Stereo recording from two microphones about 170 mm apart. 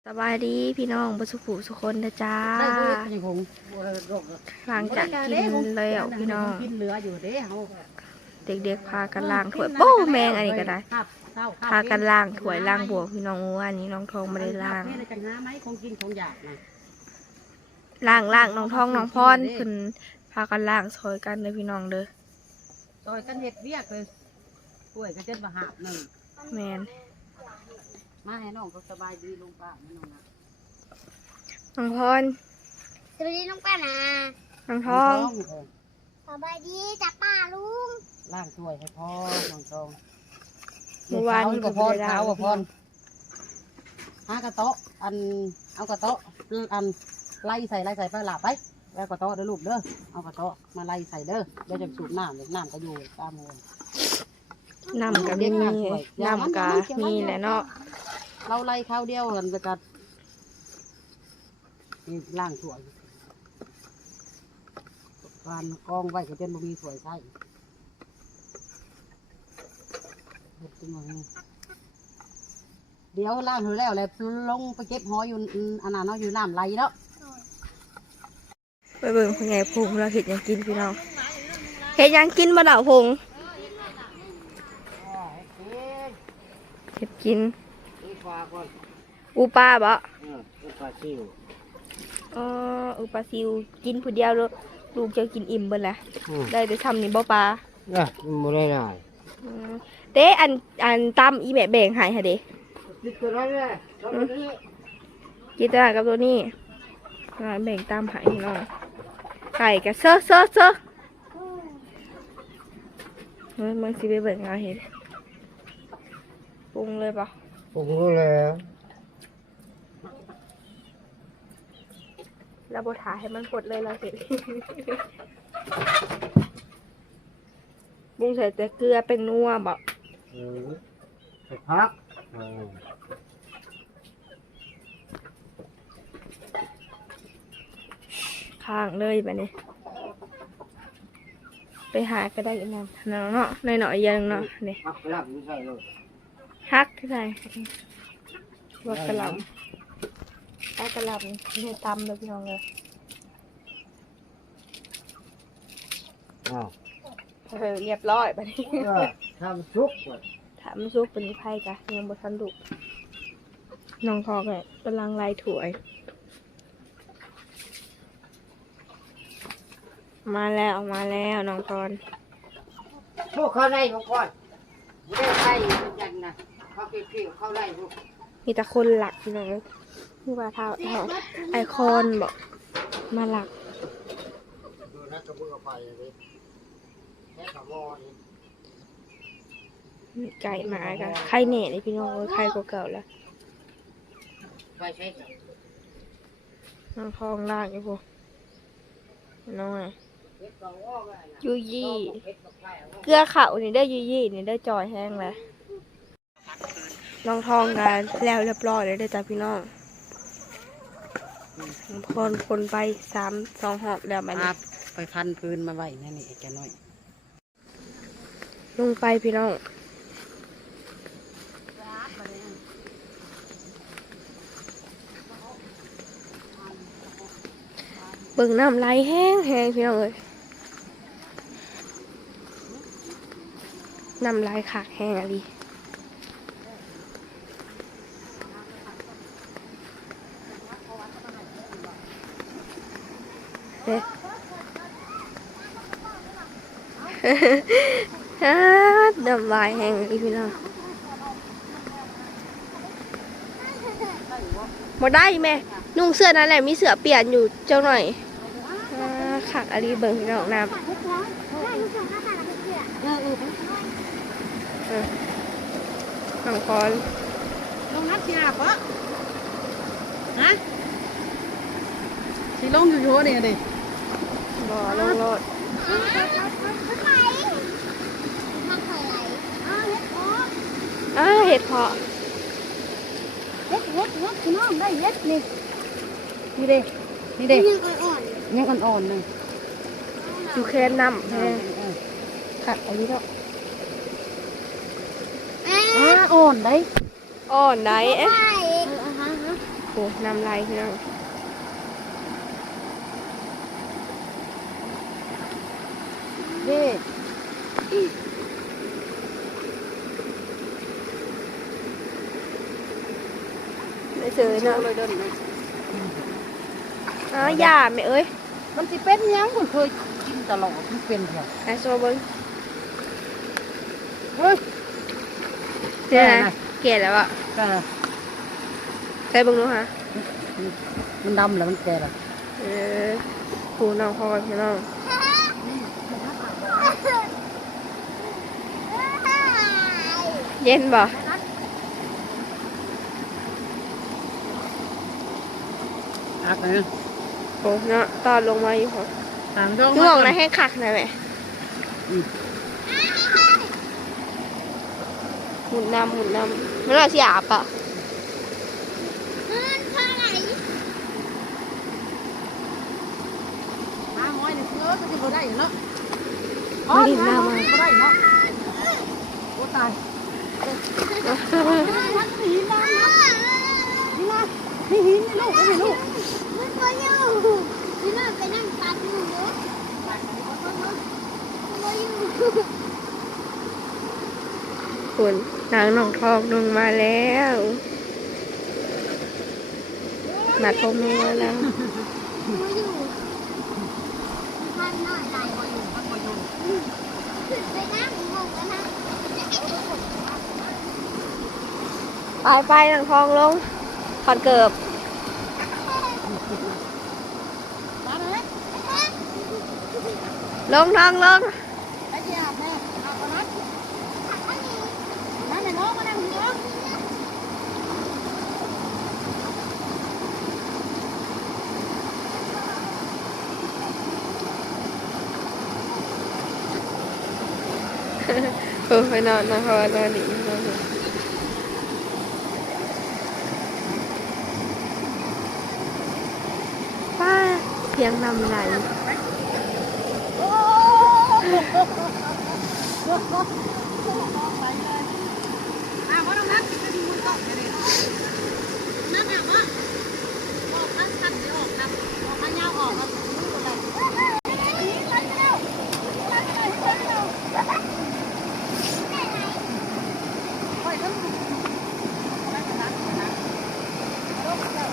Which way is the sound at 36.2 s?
20° right (ahead or behind).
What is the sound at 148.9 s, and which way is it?
Speech, 5° right (ahead or behind).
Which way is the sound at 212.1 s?
5° left (ahead or behind).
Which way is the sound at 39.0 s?
5° right (ahead or behind).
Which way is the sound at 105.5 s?
10° right (ahead or behind).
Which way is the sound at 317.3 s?
Centre (ahead or behind).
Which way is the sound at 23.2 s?
70° right (ahead or behind).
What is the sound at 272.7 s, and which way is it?
Speech, 70° left (ahead or behind).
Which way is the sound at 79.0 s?
Centre (ahead or behind).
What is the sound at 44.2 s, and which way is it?
Speech, 30° left (ahead or behind).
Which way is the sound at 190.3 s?
5° right (ahead or behind).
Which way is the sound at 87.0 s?
15° right (ahead or behind).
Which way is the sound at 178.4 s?
10° right (ahead or behind).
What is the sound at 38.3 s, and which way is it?
Cricket, 30° left (ahead or behind).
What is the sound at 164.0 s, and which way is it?
Speech, 15° left (ahead or behind).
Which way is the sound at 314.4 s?
10° right (ahead or behind).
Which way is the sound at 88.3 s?
20° right (ahead or behind).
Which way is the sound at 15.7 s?
90° right.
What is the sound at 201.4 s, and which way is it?
A woman's voice, 5° right (ahead or behind).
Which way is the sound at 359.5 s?
85° right.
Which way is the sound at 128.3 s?
15° right (ahead or behind).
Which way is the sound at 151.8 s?
10° right (ahead or behind).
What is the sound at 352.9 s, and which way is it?
Fowl, 90° right.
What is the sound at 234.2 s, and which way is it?
Speech, 5° right (ahead or behind).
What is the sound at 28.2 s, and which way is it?
Speech, 45° right (ahead or behind).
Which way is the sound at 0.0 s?
Centre (ahead or behind).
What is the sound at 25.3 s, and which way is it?
Speech, 85° right.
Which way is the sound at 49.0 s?
30° left (ahead or behind).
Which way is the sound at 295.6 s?
50° right (ahead or behind).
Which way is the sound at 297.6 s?
5° right (ahead or behind).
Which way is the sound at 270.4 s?
30° left (ahead or behind).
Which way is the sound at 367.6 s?
65° right (ahead or behind).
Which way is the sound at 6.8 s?
85° right.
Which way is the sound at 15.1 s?
75° right (ahead or behind).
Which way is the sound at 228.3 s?
15° right (ahead or behind).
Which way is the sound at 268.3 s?
25° left (ahead or behind).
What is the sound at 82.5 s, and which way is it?
Speech, 35° right (ahead or behind).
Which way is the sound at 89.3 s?
15° right (ahead or behind).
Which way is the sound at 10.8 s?
80° right.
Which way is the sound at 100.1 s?
10° right (ahead or behind).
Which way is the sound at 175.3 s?
10° right (ahead or behind).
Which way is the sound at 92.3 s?
5° right (ahead or behind).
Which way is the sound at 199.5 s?
5° right (ahead or behind).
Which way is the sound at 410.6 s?
5° right (ahead or behind).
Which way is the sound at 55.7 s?
10° right (ahead or behind).